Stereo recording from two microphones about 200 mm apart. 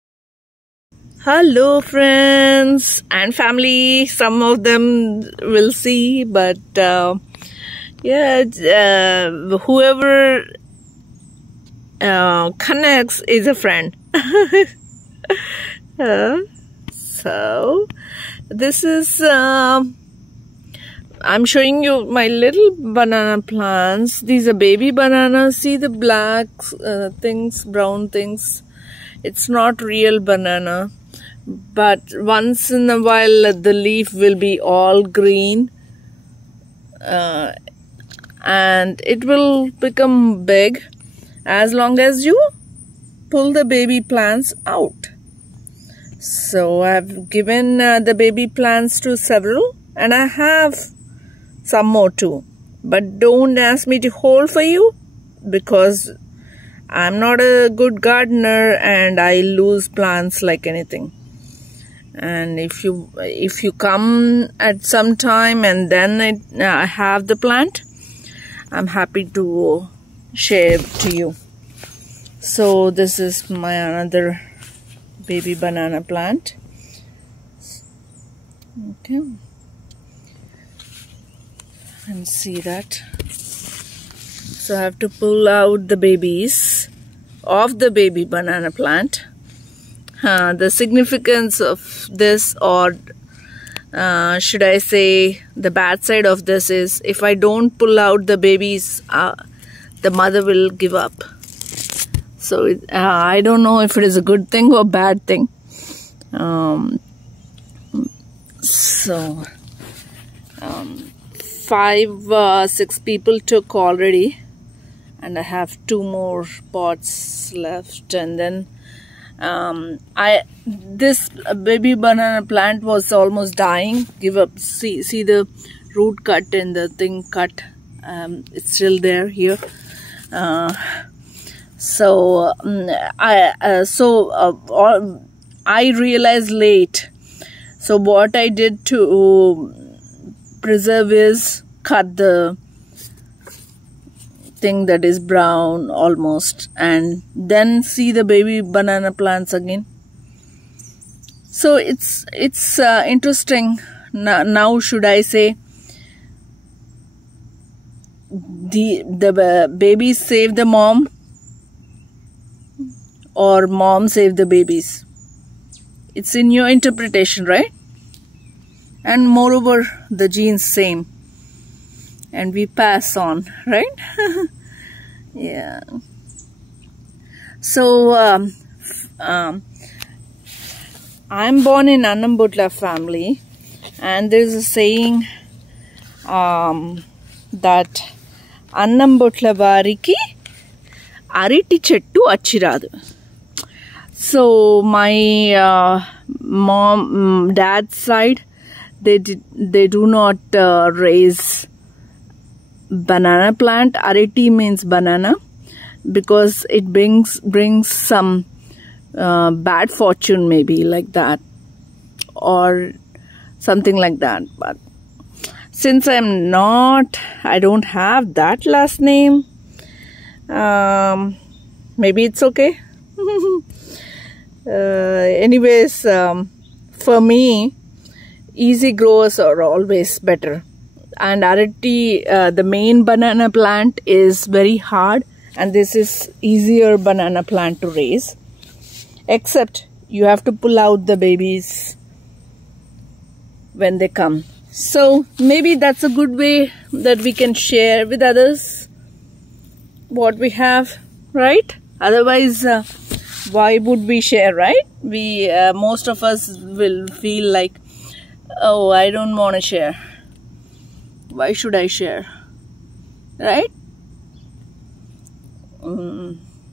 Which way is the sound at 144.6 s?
5° right (ahead or behind).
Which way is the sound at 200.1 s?
10° left (ahead or behind).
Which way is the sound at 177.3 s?
15° right (ahead or behind).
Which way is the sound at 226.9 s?
Centre (ahead or behind).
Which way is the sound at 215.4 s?
5° left (ahead or behind).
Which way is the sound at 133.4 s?
Centre (ahead or behind).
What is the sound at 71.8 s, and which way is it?
Speech, 15° right (ahead or behind).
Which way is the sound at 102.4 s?
Centre (ahead or behind).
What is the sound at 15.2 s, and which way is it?
Speech, 10° right (ahead or behind).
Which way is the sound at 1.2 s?
10° right (ahead or behind).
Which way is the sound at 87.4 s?
Centre (ahead or behind).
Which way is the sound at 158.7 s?
5° right (ahead or behind).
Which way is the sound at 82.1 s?
15° right (ahead or behind).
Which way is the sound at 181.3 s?
10° right (ahead or behind).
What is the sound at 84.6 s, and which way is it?
Speech, 5° right (ahead or behind).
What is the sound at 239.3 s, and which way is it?
Speech, 10° right (ahead or behind).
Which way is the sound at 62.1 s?
10° right (ahead or behind).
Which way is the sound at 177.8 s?
15° right (ahead or behind).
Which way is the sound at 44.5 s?
10° right (ahead or behind).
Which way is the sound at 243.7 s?
10° right (ahead or behind).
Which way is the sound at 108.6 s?
20° right (ahead or behind).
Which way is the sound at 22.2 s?
5° right (ahead or behind).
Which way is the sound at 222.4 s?
5° left (ahead or behind).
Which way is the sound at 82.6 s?
5° right (ahead or behind).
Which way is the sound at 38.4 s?
5° right (ahead or behind).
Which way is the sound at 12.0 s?
15° right (ahead or behind).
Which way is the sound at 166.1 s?
5° right (ahead or behind).